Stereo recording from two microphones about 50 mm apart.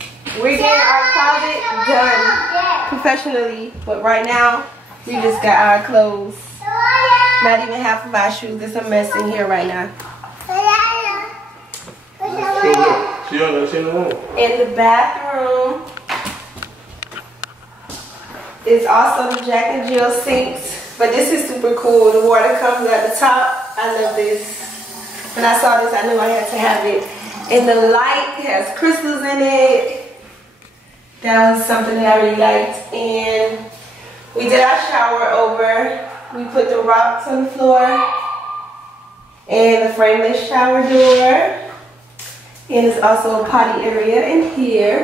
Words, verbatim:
We're getting our closet done professionally, but right now we just got our clothes. Not even half of our shoes. There's a mess in here right now. In the bathroom is also the Jack and Jill sinks, but this is super cool. The water comes at the top. I love this. When I saw this, I knew I had to have it. And the light has crystals in it. That was something that I really liked. And we did our shower over. We put the rocks on the floor and the frameless shower door. And there's also a potty area in here.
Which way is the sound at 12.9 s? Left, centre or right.
Centre.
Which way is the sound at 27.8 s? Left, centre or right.
Right.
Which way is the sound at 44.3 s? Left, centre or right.
Centre.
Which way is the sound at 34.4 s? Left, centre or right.
Centre.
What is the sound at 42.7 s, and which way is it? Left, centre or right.
A woman's voice, right.